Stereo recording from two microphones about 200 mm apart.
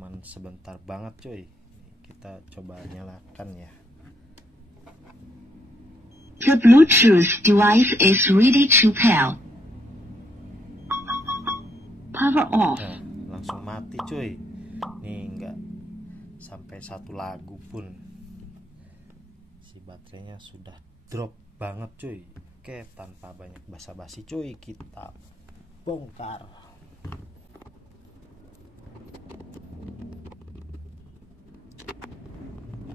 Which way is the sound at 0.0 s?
10° right (ahead or behind).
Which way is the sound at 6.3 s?
10° right (ahead or behind).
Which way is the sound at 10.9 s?
10° right (ahead or behind).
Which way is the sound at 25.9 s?
30° left (ahead or behind).